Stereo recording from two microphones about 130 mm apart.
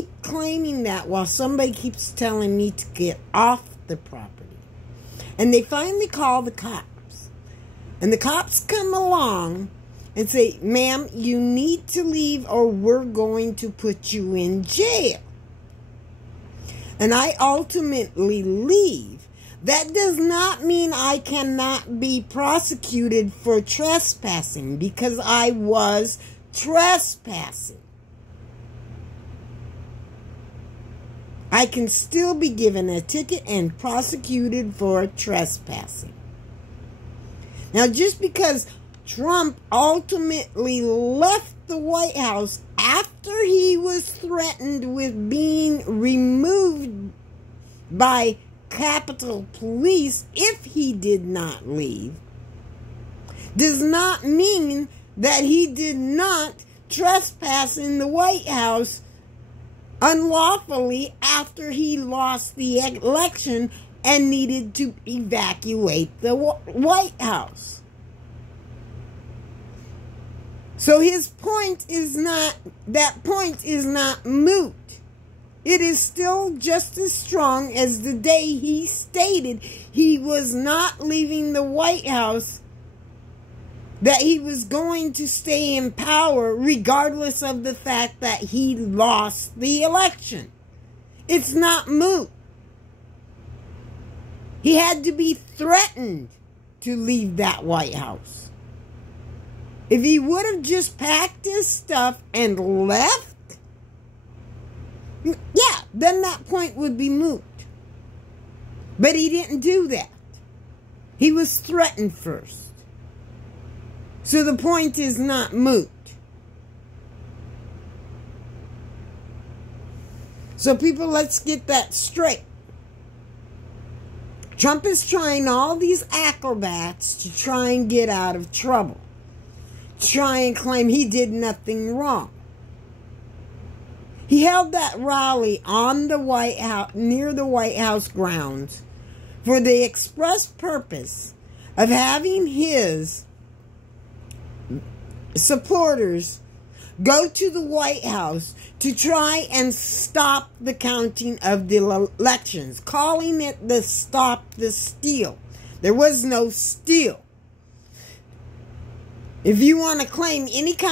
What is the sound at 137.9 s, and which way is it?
A woman's voice, 15° left (ahead or behind).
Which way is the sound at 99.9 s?
15° left (ahead or behind).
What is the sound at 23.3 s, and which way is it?
A woman's voice, 15° left (ahead or behind).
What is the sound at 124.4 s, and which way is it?
A woman's voice, 15° left (ahead or behind).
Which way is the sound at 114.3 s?
15° left (ahead or behind).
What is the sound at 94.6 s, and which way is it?
A woman's voice, 15° left (ahead or behind).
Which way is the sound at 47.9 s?
20° left (ahead or behind).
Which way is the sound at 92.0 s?
15° left (ahead or behind).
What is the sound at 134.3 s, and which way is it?
A woman's voice, 15° left (ahead or behind).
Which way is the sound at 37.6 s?
15° left (ahead or behind).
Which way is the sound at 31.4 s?
15° left (ahead or behind).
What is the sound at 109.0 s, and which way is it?
A woman's voice, 15° left (ahead or behind).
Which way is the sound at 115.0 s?
15° left (ahead or behind).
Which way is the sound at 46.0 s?
15° left (ahead or behind).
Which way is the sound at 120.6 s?
20° left (ahead or behind).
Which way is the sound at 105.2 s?
15° left (ahead or behind).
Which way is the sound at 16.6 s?
15° left (ahead or behind).